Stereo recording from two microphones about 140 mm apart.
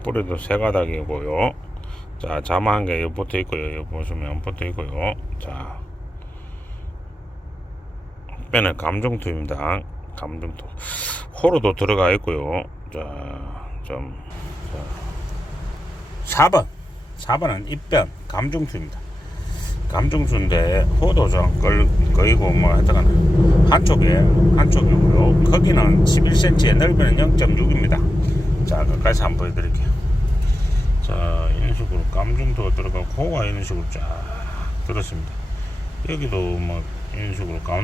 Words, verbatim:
뿌리도 세 가닥이고요. 자, 자마 한 개 여기 붙어 있고요. 여기 보시면 붙어 있고요. 자, 빼는 감중투입니다. 감중투. 호루도 들어가 있고요. 자, 좀, 자. 사 번. 사 번은 입변 감중투입니다. 감중투인데 호도 좀 끌, 거이고 뭐 하여튼 한쪽에 한쪽이고요. 크기는 십일 센티미터, 넓이는 영 점 육입니다. 자, 가까이서 한번 보여드릴게요. 자, 이런 식으로 감중투가 들어가고 코가 이런 식으로 쫙 들었습니다. 여기도 뭐 이런 식으로 감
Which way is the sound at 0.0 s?
10° left (ahead or behind).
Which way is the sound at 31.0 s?
10° left (ahead or behind).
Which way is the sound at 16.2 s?
20° left (ahead or behind).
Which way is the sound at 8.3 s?
10° left (ahead or behind).